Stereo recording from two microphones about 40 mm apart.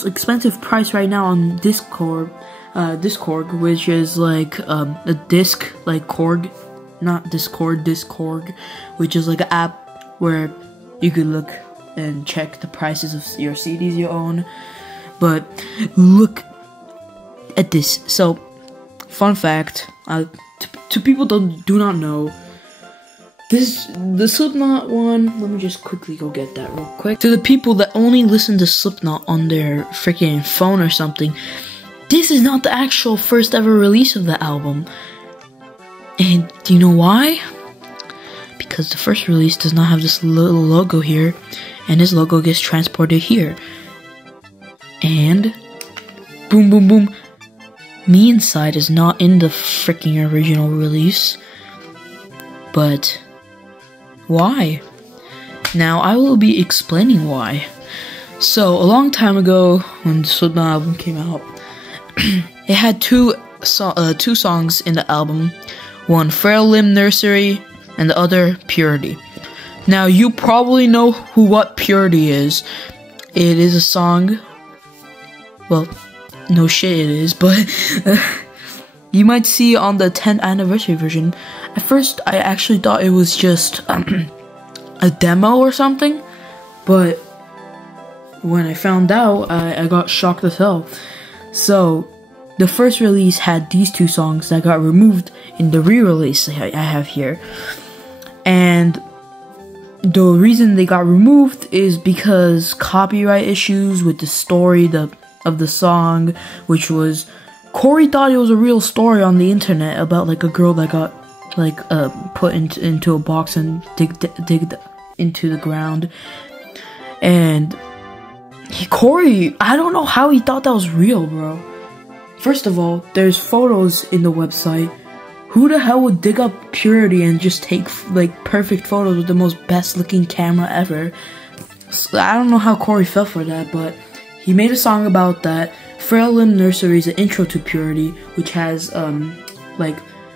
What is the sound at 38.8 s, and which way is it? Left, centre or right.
Speech, right.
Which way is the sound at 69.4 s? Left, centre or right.
Right.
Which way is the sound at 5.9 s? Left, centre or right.
Centre.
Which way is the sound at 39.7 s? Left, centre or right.
Centre.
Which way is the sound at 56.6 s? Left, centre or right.
Right.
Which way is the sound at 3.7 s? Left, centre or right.
Right.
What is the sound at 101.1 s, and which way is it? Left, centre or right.
Speech, right.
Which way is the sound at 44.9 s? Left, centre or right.
Right.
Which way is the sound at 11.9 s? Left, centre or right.
Right.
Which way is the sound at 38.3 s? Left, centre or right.
Centre.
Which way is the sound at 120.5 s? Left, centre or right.
Centre.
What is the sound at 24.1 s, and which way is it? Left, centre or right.
Speech, right.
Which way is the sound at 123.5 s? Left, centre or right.
Right.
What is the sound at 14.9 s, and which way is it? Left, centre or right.
Music, centre.